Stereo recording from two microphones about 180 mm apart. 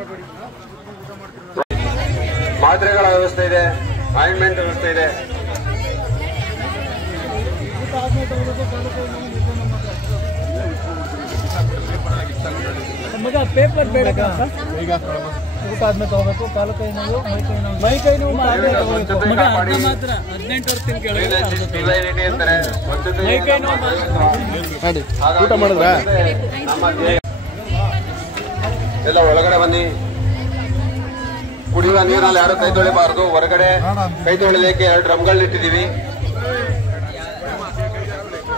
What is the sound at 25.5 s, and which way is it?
Speech, 25° left (ahead or behind).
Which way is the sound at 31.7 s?
30° right (ahead or behind).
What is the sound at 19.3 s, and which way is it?
Speech, 90° left.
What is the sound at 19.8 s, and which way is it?
Speech, 70° left (ahead or behind).